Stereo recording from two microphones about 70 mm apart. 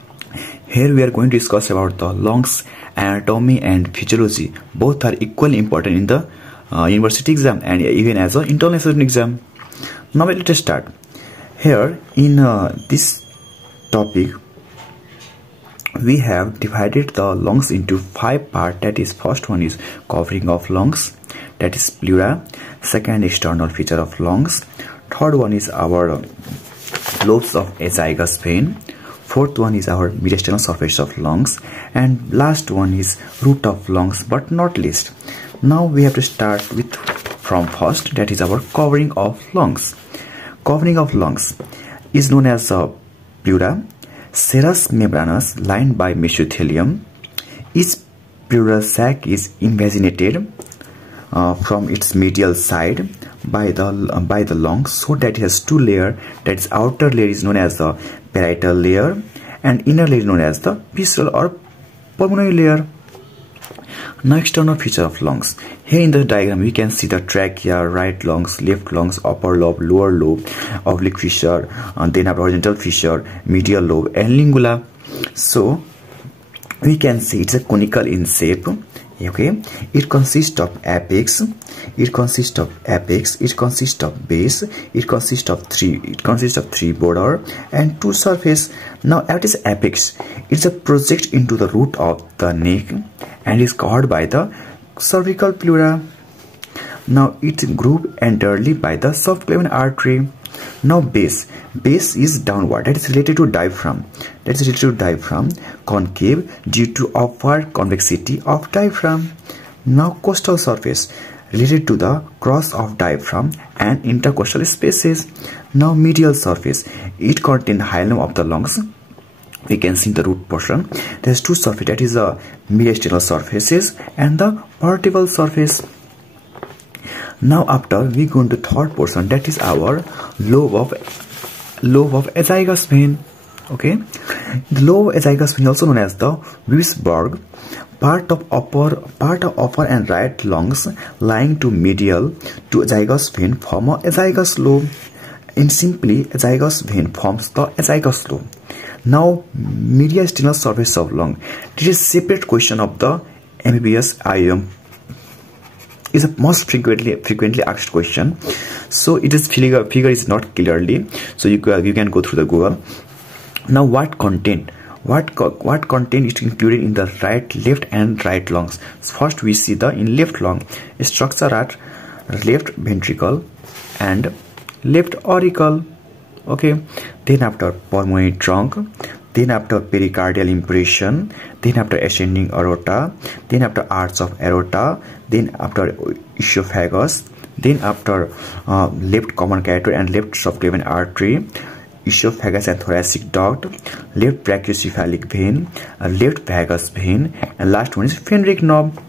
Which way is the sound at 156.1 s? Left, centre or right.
Left.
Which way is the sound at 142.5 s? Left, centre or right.
Left.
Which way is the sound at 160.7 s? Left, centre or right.
Centre.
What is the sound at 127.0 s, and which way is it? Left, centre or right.
Speech, left.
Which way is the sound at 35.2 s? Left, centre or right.
Left.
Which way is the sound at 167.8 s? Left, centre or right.
Centre.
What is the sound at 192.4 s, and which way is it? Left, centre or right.
Speech, left.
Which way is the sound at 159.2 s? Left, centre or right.
Left.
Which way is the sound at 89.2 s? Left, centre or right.
Left.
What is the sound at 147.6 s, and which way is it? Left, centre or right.
Speech, left.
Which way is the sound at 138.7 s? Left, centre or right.
Left.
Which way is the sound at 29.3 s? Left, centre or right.
Left.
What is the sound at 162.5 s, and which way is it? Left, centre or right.
Speech, left.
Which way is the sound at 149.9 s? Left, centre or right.
Left.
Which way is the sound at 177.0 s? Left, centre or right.
Left.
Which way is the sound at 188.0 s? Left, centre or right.
Left.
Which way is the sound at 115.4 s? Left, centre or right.
Left.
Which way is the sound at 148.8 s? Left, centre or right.
Left.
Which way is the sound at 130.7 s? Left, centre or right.
Left.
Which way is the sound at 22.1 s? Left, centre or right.
Left.